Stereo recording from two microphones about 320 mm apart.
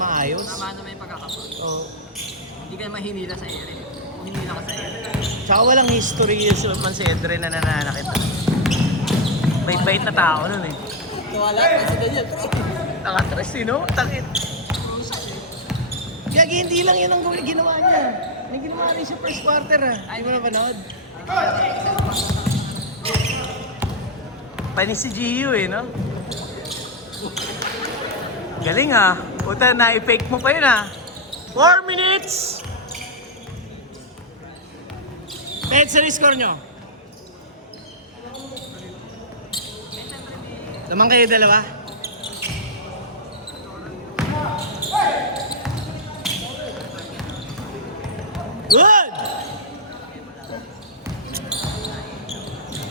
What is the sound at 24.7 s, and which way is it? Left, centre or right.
Speech, centre.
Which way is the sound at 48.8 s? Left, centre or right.
Right.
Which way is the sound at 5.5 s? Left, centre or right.
Right.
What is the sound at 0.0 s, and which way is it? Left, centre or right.
Basketball bounce, right.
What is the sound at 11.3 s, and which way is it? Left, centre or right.
Speech, centre.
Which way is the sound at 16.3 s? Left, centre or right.
Right.